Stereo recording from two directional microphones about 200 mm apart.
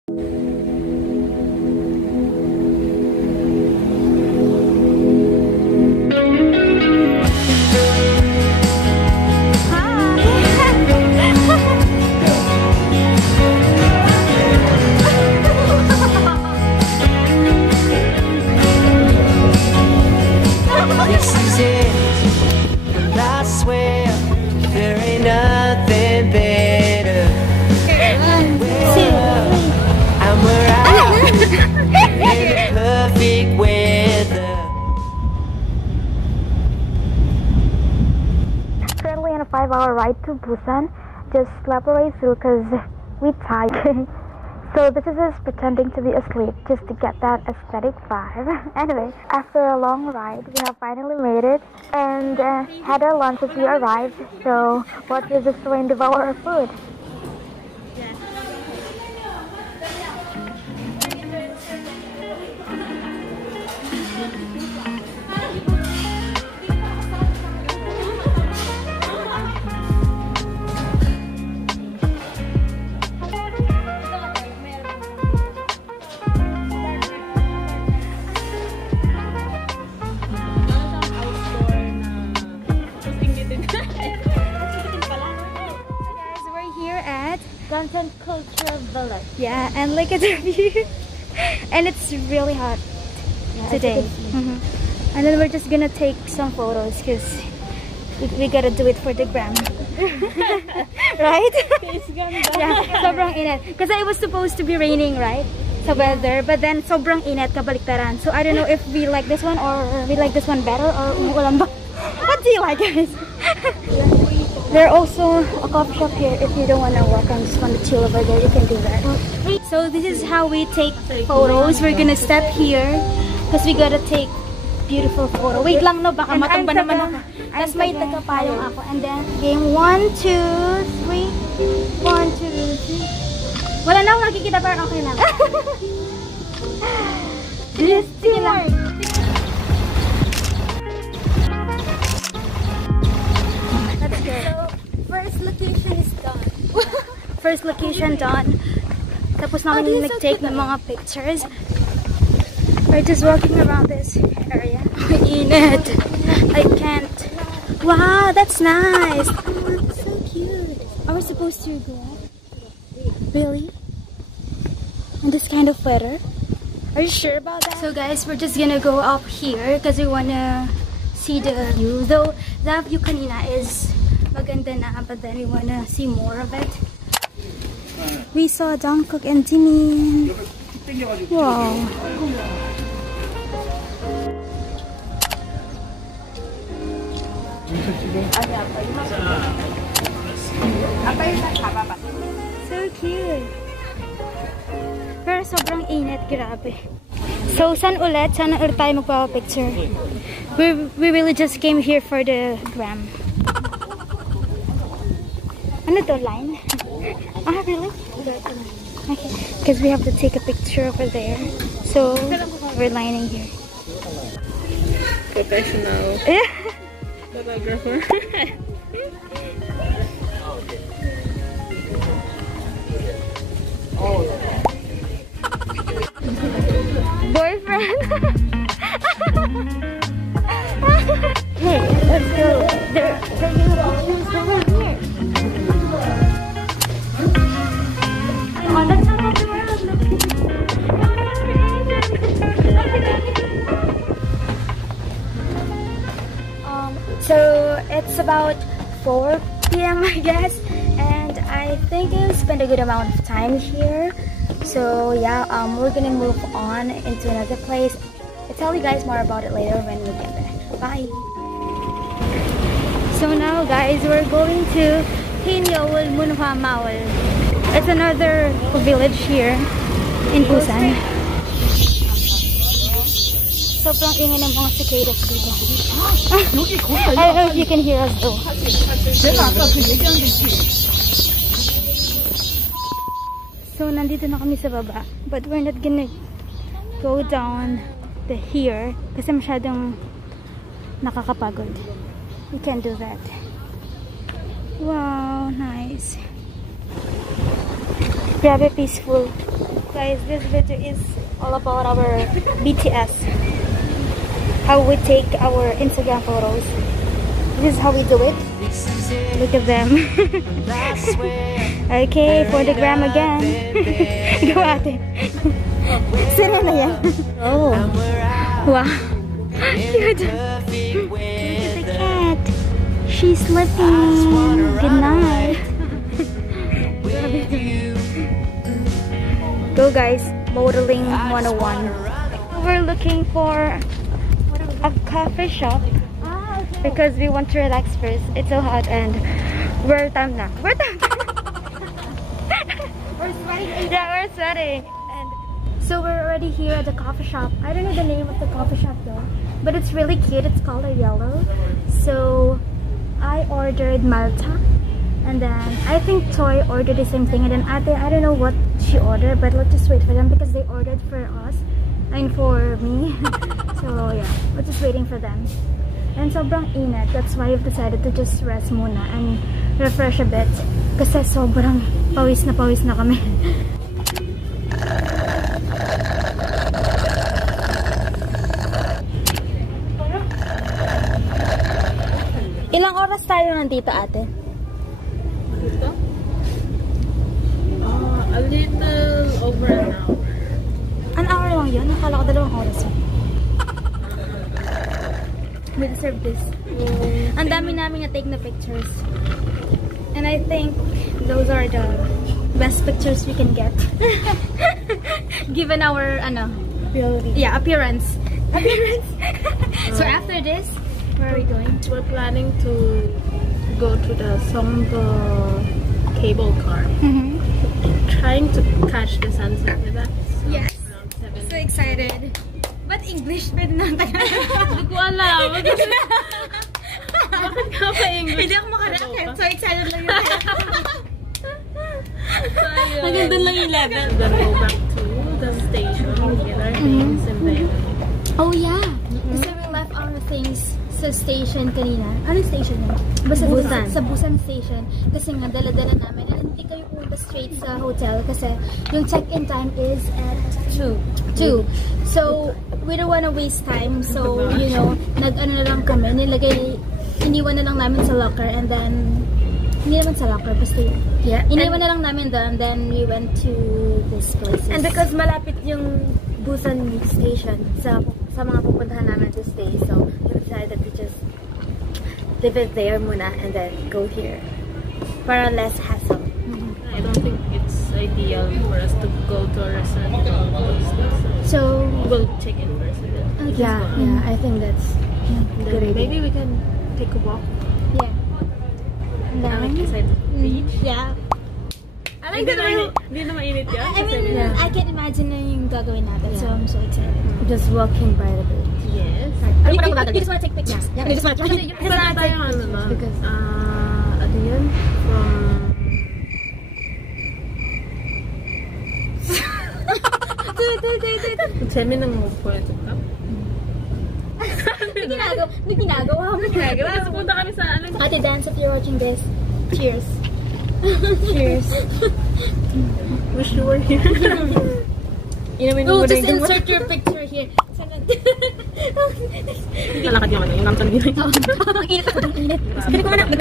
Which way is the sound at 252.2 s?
5° right (ahead or behind).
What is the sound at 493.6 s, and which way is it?
A woman's voice, 25° right (ahead or behind).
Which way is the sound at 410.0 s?
50° right (ahead or behind).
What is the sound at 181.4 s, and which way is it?
Speech, 10° left (ahead or behind).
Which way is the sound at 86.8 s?
Centre (ahead or behind).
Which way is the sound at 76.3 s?
Centre (ahead or behind).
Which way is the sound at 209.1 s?
Centre (ahead or behind).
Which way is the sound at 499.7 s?
5° right (ahead or behind).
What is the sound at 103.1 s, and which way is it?
Speech, 5° right (ahead or behind).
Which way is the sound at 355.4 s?
10° right (ahead or behind).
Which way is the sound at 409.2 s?
5° right (ahead or behind).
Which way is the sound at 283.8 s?
10° right (ahead or behind).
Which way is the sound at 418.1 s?
Centre (ahead or behind).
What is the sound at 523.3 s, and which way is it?
Speech, 10° left (ahead or behind).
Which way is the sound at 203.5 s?
Centre (ahead or behind).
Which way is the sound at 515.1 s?
20° right (ahead or behind).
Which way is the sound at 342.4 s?
10° right (ahead or behind).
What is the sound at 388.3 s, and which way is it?
Speech, 50° left (ahead or behind).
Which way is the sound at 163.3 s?
20° left (ahead or behind).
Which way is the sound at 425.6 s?
50° right (ahead or behind).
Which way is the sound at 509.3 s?
5° right (ahead or behind).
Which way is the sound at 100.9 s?
Centre (ahead or behind).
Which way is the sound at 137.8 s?
20° right (ahead or behind).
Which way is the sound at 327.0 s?
Centre (ahead or behind).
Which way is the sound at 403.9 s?
30° left (ahead or behind).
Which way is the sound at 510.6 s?
20° right (ahead or behind).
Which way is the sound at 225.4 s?
Centre (ahead or behind).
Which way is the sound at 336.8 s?
10° right (ahead or behind).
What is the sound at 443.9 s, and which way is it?
A woman's voice, 20° right (ahead or behind).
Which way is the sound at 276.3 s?
Centre (ahead or behind).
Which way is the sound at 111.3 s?
Centre (ahead or behind).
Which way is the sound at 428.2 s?
55° right (ahead or behind).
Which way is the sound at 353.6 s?
5° right (ahead or behind).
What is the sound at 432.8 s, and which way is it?
A woman's voice, 25° right (ahead or behind).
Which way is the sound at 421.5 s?
55° right (ahead or behind).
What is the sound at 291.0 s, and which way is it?
Speech, 15° right (ahead or behind).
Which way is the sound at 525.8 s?
20° right (ahead or behind).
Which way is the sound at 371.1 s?
10° right (ahead or behind).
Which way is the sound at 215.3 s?
50° right (ahead or behind).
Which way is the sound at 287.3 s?
5° right (ahead or behind).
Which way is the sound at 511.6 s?
10° left (ahead or behind).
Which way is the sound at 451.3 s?
20° right (ahead or behind).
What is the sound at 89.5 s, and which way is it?
Speech, centre (ahead or behind).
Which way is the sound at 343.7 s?
5° right (ahead or behind).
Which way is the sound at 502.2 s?
10° left (ahead or behind).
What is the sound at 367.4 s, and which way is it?
Speech, 10° right (ahead or behind).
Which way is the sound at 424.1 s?
25° right (ahead or behind).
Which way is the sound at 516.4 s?
5° right (ahead or behind).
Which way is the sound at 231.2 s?
5° right (ahead or behind).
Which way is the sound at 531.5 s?
20° right (ahead or behind).